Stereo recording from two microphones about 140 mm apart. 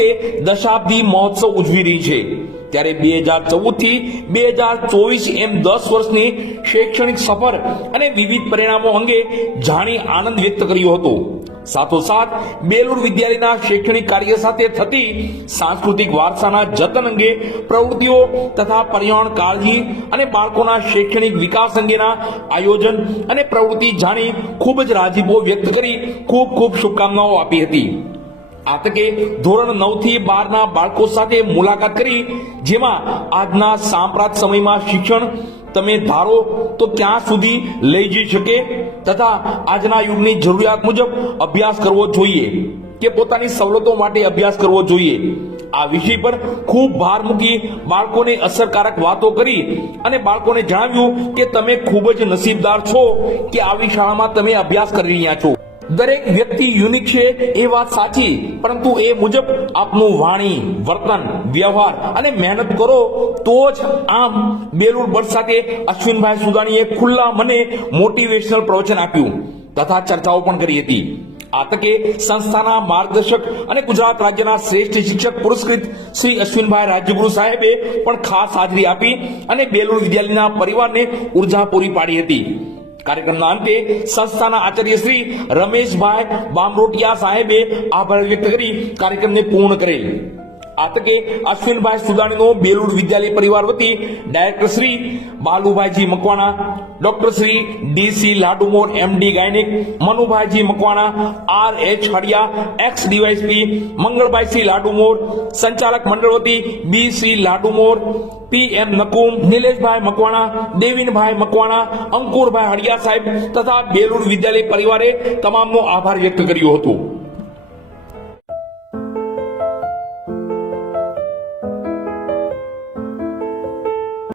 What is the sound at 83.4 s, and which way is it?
A man's voice, 45° right (ahead or behind).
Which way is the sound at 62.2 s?
35° right (ahead or behind).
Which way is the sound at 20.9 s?
40° right (ahead or behind).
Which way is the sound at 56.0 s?
25° right (ahead or behind).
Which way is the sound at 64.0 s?
40° right (ahead or behind).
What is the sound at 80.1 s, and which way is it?
A man's voice, 45° right (ahead or behind).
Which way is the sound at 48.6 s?
35° right (ahead or behind).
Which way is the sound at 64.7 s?
25° right (ahead or behind).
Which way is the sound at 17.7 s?
25° right (ahead or behind).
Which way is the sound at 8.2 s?
30° right (ahead or behind).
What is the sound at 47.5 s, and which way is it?
A man's voice, 50° right (ahead or behind).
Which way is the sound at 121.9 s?
10° right (ahead or behind).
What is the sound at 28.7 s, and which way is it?
A man's voice, 45° right (ahead or behind).